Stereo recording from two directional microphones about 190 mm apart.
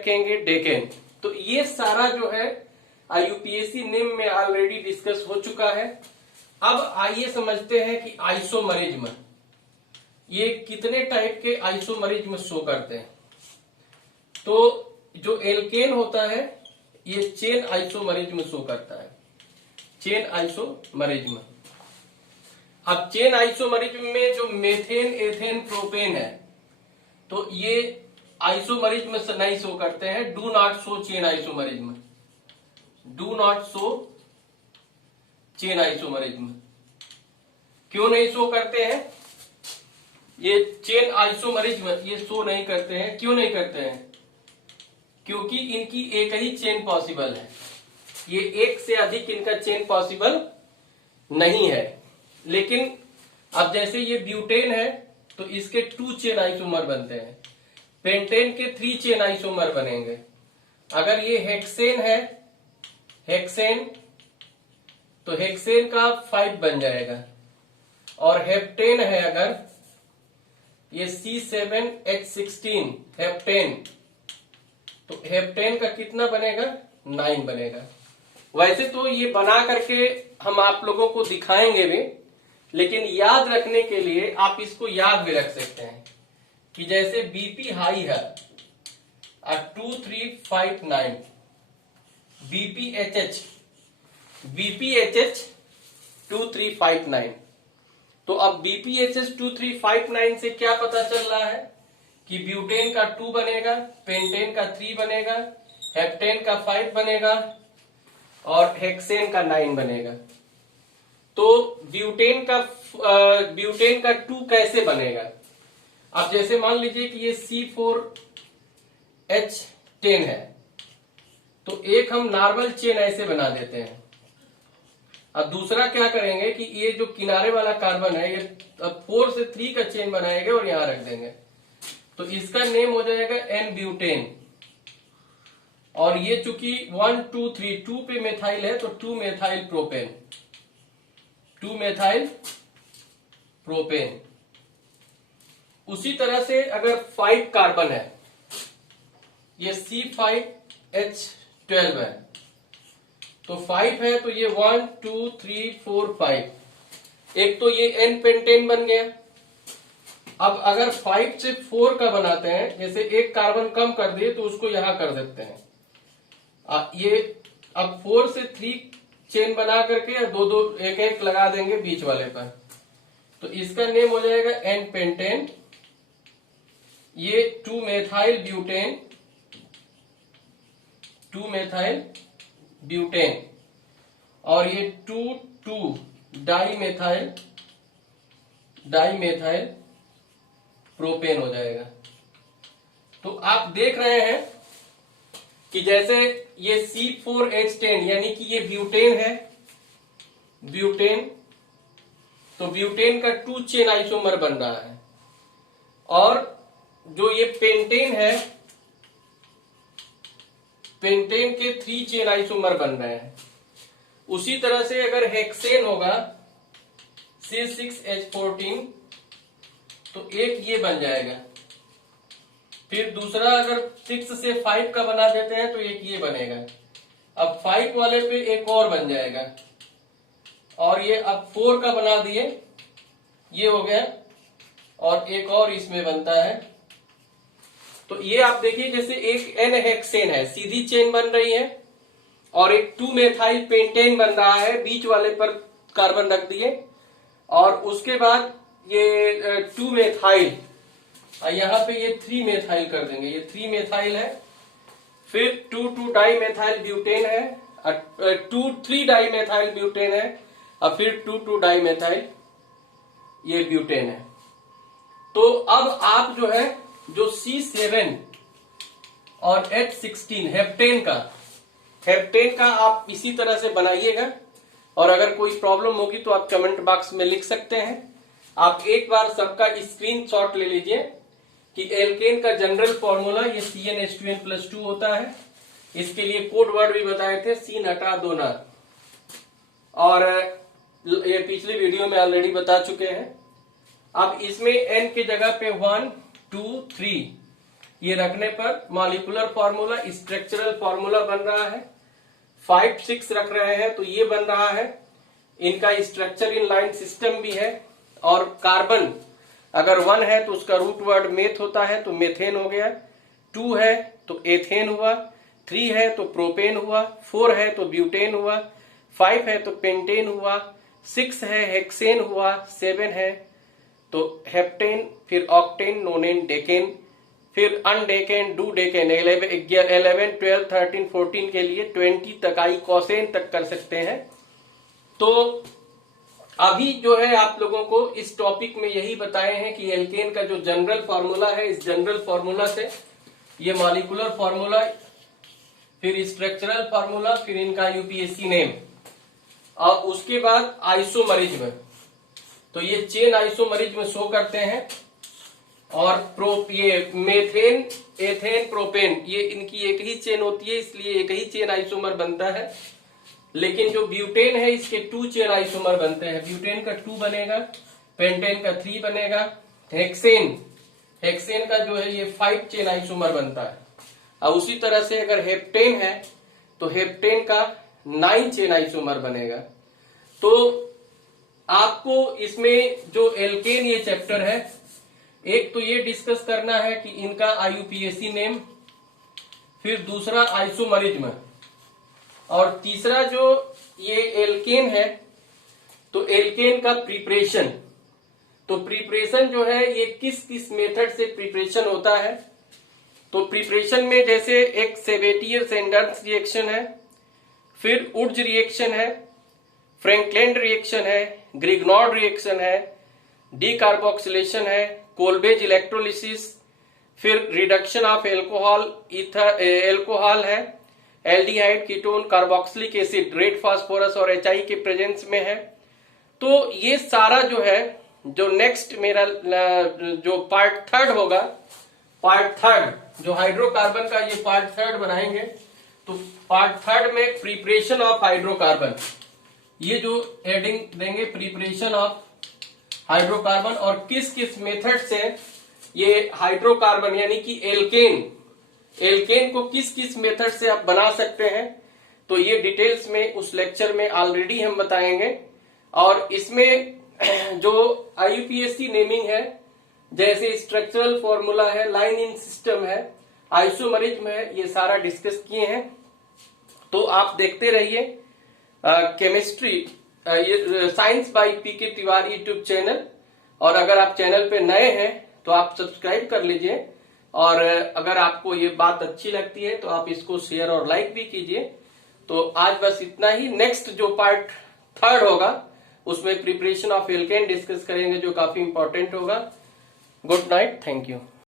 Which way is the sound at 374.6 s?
25° left (ahead or behind).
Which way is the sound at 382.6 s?
15° left (ahead or behind).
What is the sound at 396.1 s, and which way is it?
Speech, 15° left (ahead or behind).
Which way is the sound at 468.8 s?
15° left (ahead or behind).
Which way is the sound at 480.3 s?
10° left (ahead or behind).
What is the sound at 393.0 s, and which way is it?
Speech, 15° left (ahead or behind).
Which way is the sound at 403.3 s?
15° left (ahead or behind).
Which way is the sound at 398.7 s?
15° left (ahead or behind).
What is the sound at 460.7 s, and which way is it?
Speech, 15° left (ahead or behind).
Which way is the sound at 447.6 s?
20° left (ahead or behind).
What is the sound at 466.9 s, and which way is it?
Speech, 10° left (ahead or behind).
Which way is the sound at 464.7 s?
15° left (ahead or behind).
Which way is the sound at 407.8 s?
10° left (ahead or behind).